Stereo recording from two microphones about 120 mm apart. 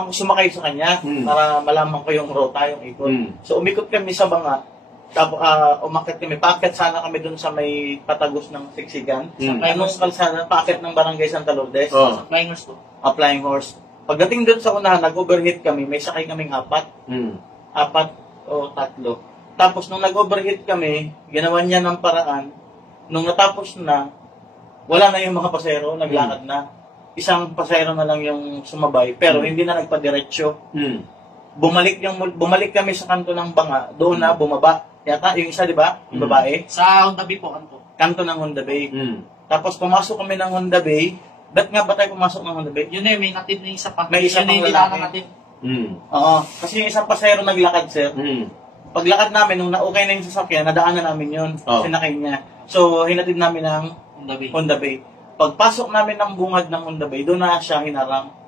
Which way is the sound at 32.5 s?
15° left (ahead or behind).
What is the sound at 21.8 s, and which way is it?
A man's voice, 5° left (ahead or behind).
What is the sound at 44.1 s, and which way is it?
A man's voice, 30° left (ahead or behind).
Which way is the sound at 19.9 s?
10° left (ahead or behind).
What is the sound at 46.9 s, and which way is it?
A man's voice, 20° left (ahead or behind).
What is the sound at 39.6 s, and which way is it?
A man's voice, 10° left (ahead or behind).